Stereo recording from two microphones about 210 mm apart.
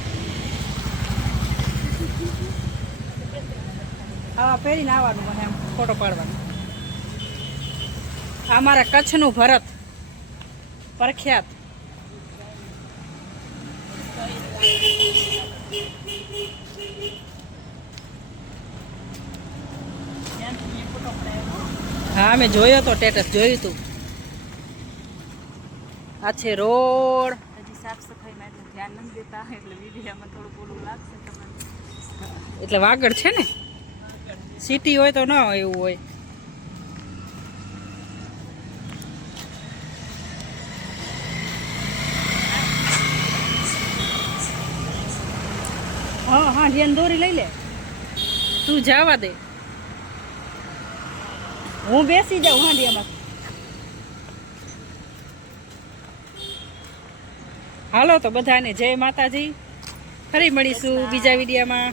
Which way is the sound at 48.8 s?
50° right (ahead or behind).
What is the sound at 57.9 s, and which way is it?
Speech, 40° right (ahead or behind).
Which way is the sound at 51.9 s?
35° right (ahead or behind).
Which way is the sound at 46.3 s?
45° right (ahead or behind).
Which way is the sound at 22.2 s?
45° right (ahead or behind).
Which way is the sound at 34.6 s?
55° left (ahead or behind).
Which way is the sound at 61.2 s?
40° right (ahead or behind).